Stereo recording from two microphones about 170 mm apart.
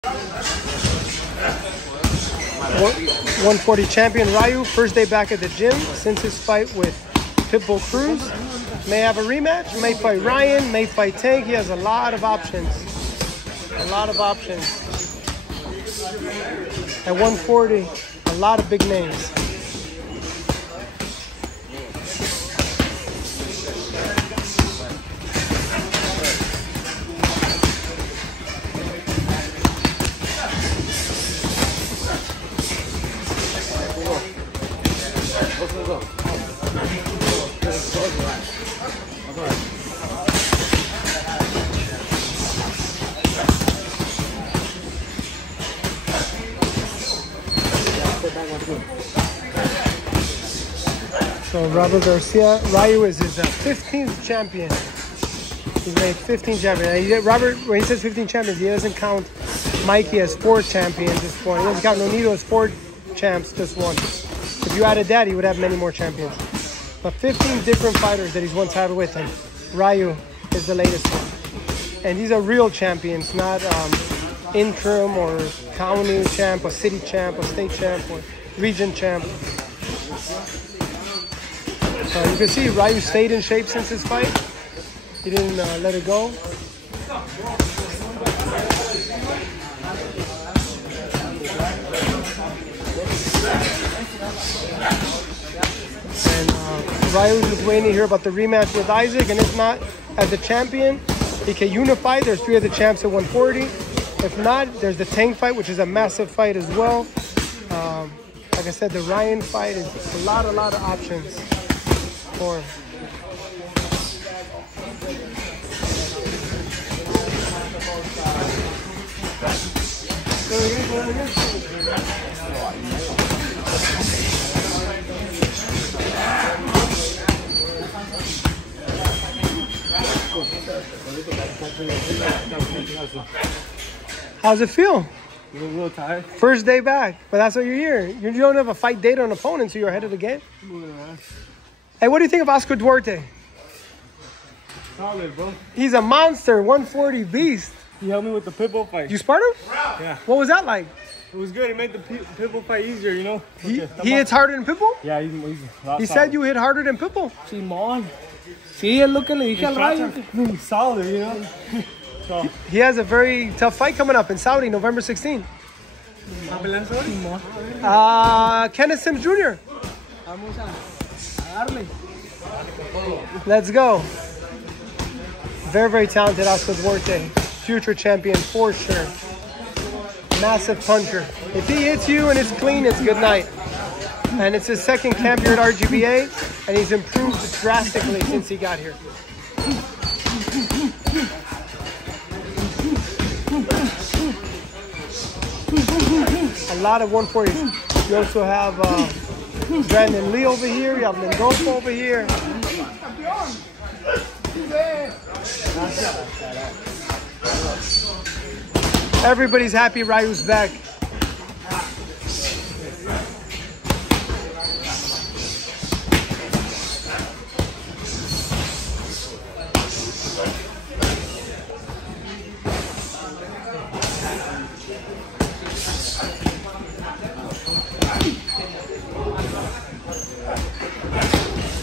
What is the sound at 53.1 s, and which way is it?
Speech, centre (ahead or behind).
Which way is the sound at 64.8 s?
10° right (ahead or behind).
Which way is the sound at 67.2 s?
10° right (ahead or behind).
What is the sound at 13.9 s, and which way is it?
Speech, 5° right (ahead or behind).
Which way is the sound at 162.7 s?
5° right (ahead or behind).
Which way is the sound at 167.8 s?
15° right (ahead or behind).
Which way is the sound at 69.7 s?
5° right (ahead or behind).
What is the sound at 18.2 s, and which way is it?
Speech, centre (ahead or behind).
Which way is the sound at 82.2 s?
Centre (ahead or behind).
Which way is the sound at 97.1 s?
5° right (ahead or behind).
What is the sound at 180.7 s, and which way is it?
Speech, 15° right (ahead or behind).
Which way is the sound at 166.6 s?
80° right.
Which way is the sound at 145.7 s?
5° right (ahead or behind).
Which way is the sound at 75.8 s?
5° right (ahead or behind).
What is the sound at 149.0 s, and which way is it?
Speech, 5° right (ahead or behind).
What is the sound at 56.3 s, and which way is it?
Speech, 10° right (ahead or behind).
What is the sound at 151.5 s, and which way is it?
A man's voice, 85° right.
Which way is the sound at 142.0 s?
Centre (ahead or behind).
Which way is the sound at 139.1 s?
5° right (ahead or behind).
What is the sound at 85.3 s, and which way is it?
Speech, 5° right (ahead or behind).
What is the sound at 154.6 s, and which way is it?
Speech, 15° right (ahead or behind).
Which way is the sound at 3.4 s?
5° right (ahead or behind).